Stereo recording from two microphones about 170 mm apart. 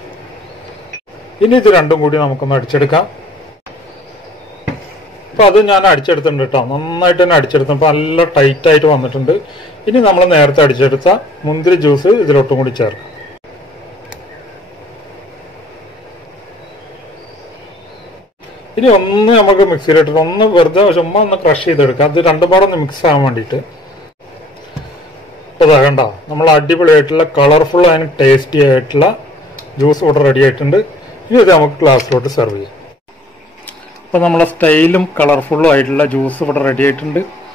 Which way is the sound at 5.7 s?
30° left (ahead or behind).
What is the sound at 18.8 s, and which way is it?
A man's voice, 25° left (ahead or behind).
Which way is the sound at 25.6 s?
30° left (ahead or behind).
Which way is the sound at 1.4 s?
30° left (ahead or behind).